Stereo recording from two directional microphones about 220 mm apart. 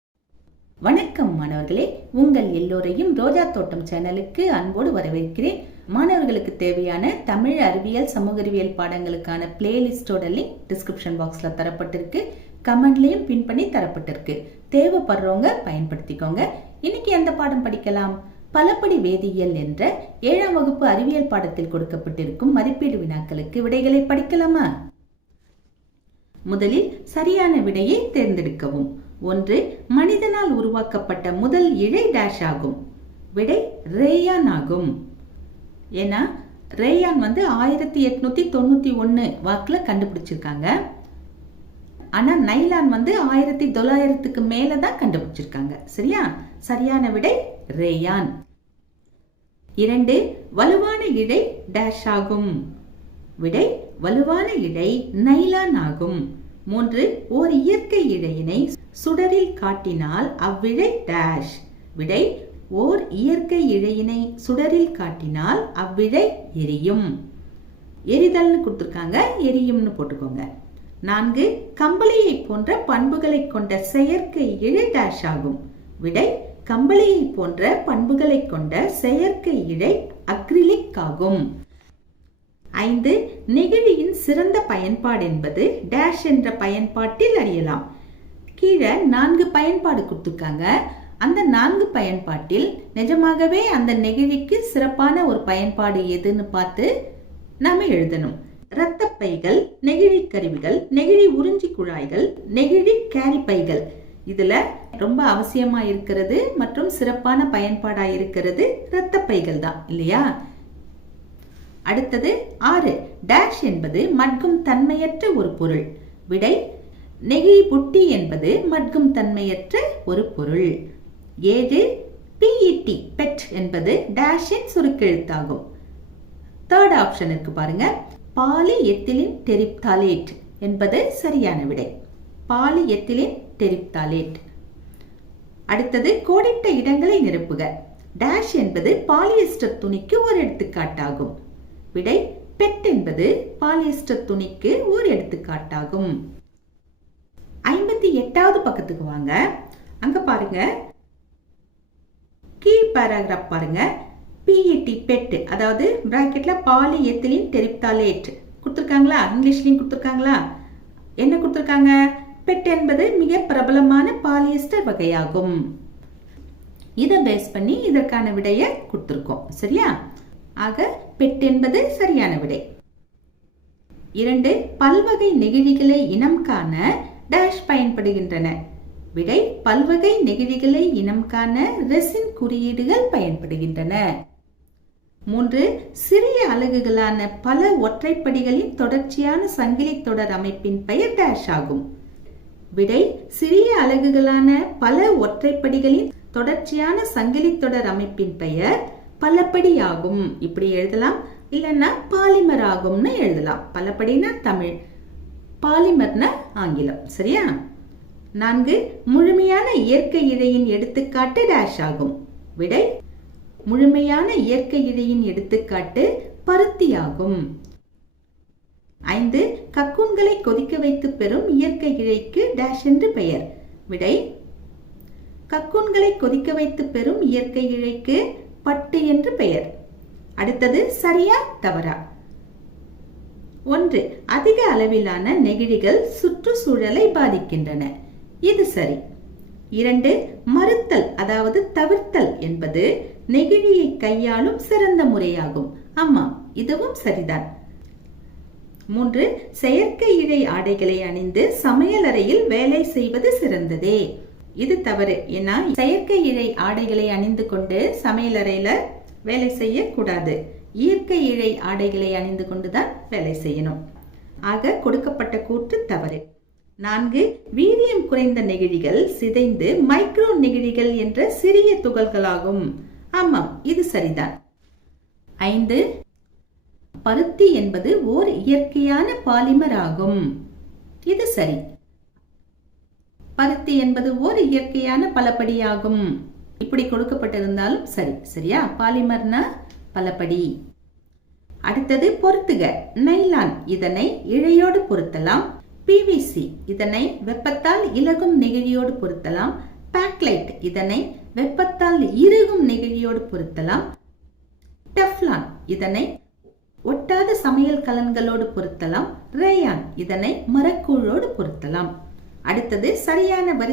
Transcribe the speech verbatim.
வணக்கம் மாணவர்களே, உங்கள் எல்லோரையும் ரோஜா தோட்டம் சேனலுக்கு அன்போடு வரவேற்கிறேன். மாணவர்களுக்கு தேவையான தமிழ், அறிவியல், சமூக அறிவியல் பாடங்களுக்கான பிளேலிஸ்டோட லிங்க் டிஸ்கிரிப்ஷன் பாக்ஸ்ல தரப்பட்டிருக்கு. கமெண்ட்லயும் பின் பண்ணி தரப்பட்டிருக்கு. தேவைப்படுறவங்க பயன்படுத்திக்கோங்க. இன்னைக்கு எந்த பாடம் படிக்கலாம்? பலபடி வேதியியல் என்ற ஏழாம் வகுப்பு அறிவியல் பாடத்தில் கொடுக்கப்பட்டிருக்கும் மதிப்பீடு வினாக்களுக்கு விடைகளை படிக்கலாமா? முதலில் சரியான விடையை தேர்ந்தெடுக்கவும். ஒன்று, மனிதனால் உருவாக்கப்பட்ட முதல் இழை டேஷ் ஆகும். விடை ரேயான் ஆகும். ஏன்னா ரேயான் வந்து ஆயிரத்தி எட்நூத்தி தொண்ணூத்தி ஒன்னு வாக்குல கண்டுபிடிச்சிருக்காங்க. ஆனா நைலான் வந்து ஆயிரத்தி தொள்ளாயிரத்துக்கு மேலதான் கண்டுபிடிச்சிருக்காங்க. சரியா? சரியான விடை ரேயான். இரண்டு, வலுவான இழை டேஷ் ஆகும். விடை வலுவான இழை நைலான் ஆகும். மூன்று, ஓர் இயற்கை இழையினை சுடரில் காட்டினால் அவ்விழை டேஷ். விடை ஓர் இயற்கை இழையினை சுடரில் காட்டினால் அவ்விழை எரியும். எரிதல்னு கொடுத்திருக்காங்க, எரியும்னு போட்டுக்கோங்க. நான்கு, கம்பளியை போன்ற பண்புகளை கொண்ட செயற்கை இழை டேஷ் ஆகும். விடை கம்பளியை போன்ற பண்புகளை கொண்ட செயற்கை இழை அக்ரிலிக் ஆகும். ஐந்து, நெகிழியின் சிறந்த பயன்பாடு என்பது டேஷ் என்ற பயன்பாட்டில் அறியலாம். கீழே நான்கு பயன்பாடு கொடுத்திருக்காங்க. அந்த நான்கு பயன்பாட்டில் நிஜமாகவே அந்த நெகிழிக்கு சிறப்பான ஒரு பயன்பாடு எதுன்னு பார்த்து நாம எழுதணும். இரத்த பைகள், நெகிழி கருவிகள், நெகிழி உறிஞ்சி குழாய்கள், நெகிழி கேரி பைகள். இதுல ரொம்ப அவசியமா இருக்கிறது மற்றும் சிறப்பான பயன்பாடா இருக்கிறது இரத்த பைகள் தான், இல்லையா? அடுத்தது ஆறு, டேஷ் என்பது மட்கும் தன்மையற்ற ஒரு பொருள். விடை நெகிழி புட்டி என்பது மட்கும் தன்மையற்ற ஒரு பொருள். ஏழு, பிஇடி பெட் என்பது டேஷின் சுருக்கெழுத்தாகும். தேர்ட் ஆப்ஷன் இருக்கு பாருங்க. பாலி எத்திலின் டெரிப்தாலேட் என்பது சரியான விடை. Poly ethylene terephthalate. அடுத்தது கோடிட்ட இடங்களை நிரப்புக. டேஷ் என்பது பாலியஸ்டர் துணிக்கு ஒரு எடுத்துக்காட்டாகும். விடை பெட் என்பது பாலியஸ்டர் துணிக்கு ஒரு எடுத்துக்காட்டாகும். ஐம்பத்தி எட்டாவது பக்கத்துக்கு வாங்க. அங்க பாருங்க, கீழ் பேராகிராஃப் பாருங்க. பிஇடி பெட், அதாவது பிராக்கெட்ல பாலி எத்திலின் டெரிப்தாலேட் கொடுத்திருக்காங்களா? இங்கிலீஷ்லயும் கொடுத்திருக்காங்களா? என்ன கொடுத்திருக்காங்க? பெட் என்பது மிக பிரபலமான பாலியஸ்டர் வகையாகும். இதை பேஸ் பண்ணி இதற்கான விடையை கொடுத்திருக்கோம். சரியா? ஆக பெட் என்பது சரியான விடை. இரண்டு பல்வகை நெகிழிகளை இனம் காண டேஷ் பயன்படுகின்றன. விடை பல்வகை நெகிழிகளை இனம் காண ரெசின் குறியீடுகள் பயன்படுகின்றன. மூன்று சிறிய அலகுகளான பல ஒற்றைப்படிகளின் தொடர்ச்சியான சங்கிலி தொடர் அமைப்பின் பெயர் டேஷ் ஆகும். விடை சிறிய அலகுகளான பல ஒற்றைப்படிகளின் தொடர்ச்சியான சங்கிலி தொடர் அமைப்பின் பெயர் பலப்படி ஆகும். இப்படி எழுதலாம், இல்லைன்னா பாலிமர் ஆகும்னு எழுதலாம். பலப்படினா தமிழ், பாலிமர்னா ஆங்கிலம். சரியா? நான்கு முழுமையான இயற்கை இழையின் எடுத்துக்காட்டு டேஷ் ஆகும். விடை முழுமையான இயற்கை இழையின் எடுத்துக்காட்டு பருத்தி ஆகும். ஐந்து கக்கூன்களை கொதிக்க வைத்து பெறும் இயற்கை இழைக்கு டேஷ் என்று பெயர். விடை கக்கூன்களை கொதிக்க வைத்து பெறும் இயற்கை இழைக்கு பட்டு என்று பெயர். அடுத்தது சரியா தவறா? ஒன்று அதிக அளவிலான நெகிழிகள் சுற்றுச்சூழலை பாதிக்கின்றன. இது சரி. இரண்டு மறுத்தல் அதாவது தவிர்த்தல் என்பது நெகிழியை கையாளும் சிறந்த முறையாகும். ஆமா, இதுவும் சரிதான். மூன்று செயற்கை இழை ஆடைகளை அணிந்து சமையலறையில் வேலை செய்வது சிறந்ததே. இது தவறு. ஏன்னா செயற்கை இழை ஆடைகளை அணிந்து கொண்டு சமையலறையில வேலை செய்யக்கூடாது. இயற்கை இழை ஆடைகளை அணிந்து கொண்டுதான் வேலை செய்யணும். ஆக கொடுக்கப்பட்ட கூற்று தவறு. நான்கு வீரியம் குறைந்த நெகிழிகள் சிதைந்து மைக்ரோ நெகிழிகள் என்ற சிறிய துகள்களாகும். ஆமாம், இது சரிதான். ஐந்து பருத்தி என்பது ஓர் இயற்கையான பாலிமர் ஆகும். இது சரி. பருத்தி என்பது ஓர் இயற்கையான பலப்படியாகும். இப்படி கொடுக்கப்பட்டிருந்தாலும் சரி. சரியா? பாலிமர்னா பலப்படி. அடுத்தது பொருத்துக. நைலான் இதனை இழையோடு பொருத்தலாம். பிவிசி இதனை வெப்பத்தால் இலகும் நெகிழியோடு பொருத்தலாம். பாக்லைட் இதனை வெப்பத்தால் இறுகும் நெகிழியோடு பொருத்தலாம். டெஃப்லான் இதனை ஒட்டாத சமையல் கலன்களோடு பொருத்தலாம். ரேயான் இதனை மரக்கூழோடு பொருத்தலாம். அடுத்தது சரியான வரி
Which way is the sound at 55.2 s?
50° right (ahead or behind).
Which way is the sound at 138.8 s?
50° right (ahead or behind).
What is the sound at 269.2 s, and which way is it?
A woman's voice, 55° right (ahead or behind).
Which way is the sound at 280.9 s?
50° right (ahead or behind).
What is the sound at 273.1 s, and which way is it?
A woman's voice, 55° right (ahead or behind).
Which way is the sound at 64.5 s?
50° right (ahead or behind).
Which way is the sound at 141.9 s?
50° right (ahead or behind).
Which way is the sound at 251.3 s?
55° right (ahead or behind).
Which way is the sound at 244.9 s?
50° right (ahead or behind).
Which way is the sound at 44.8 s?
50° right (ahead or behind).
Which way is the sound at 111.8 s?
50° right (ahead or behind).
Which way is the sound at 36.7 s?
50° right (ahead or behind).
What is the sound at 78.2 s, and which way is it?
A woman's voice, 55° right (ahead or behind).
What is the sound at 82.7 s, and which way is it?
A woman's voice, 55° right (ahead or behind).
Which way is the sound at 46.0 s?
55° right (ahead or behind).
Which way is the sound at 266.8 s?
55° right (ahead or behind).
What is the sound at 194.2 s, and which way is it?
A woman's voice, 50° right (ahead or behind).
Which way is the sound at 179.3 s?
55° right (ahead or behind).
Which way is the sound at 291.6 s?
50° right (ahead or behind).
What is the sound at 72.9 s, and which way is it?
A woman's voice, 50° right (ahead or behind).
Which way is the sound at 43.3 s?
50° right (ahead or behind).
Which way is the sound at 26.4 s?
55° right (ahead or behind).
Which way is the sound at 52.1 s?
50° right (ahead or behind).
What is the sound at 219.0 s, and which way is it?
A woman's voice, 55° right (ahead or behind).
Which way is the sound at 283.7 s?
50° right (ahead or behind).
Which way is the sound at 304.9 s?
50° right (ahead or behind).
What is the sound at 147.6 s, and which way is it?
A woman's voice, 55° right (ahead or behind).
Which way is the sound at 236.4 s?
55° right (ahead or behind).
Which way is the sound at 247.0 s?
55° right (ahead or behind).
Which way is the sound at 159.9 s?
55° right (ahead or behind).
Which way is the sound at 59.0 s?
55° right (ahead or behind).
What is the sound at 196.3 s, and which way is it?
A woman's voice, 50° right (ahead or behind).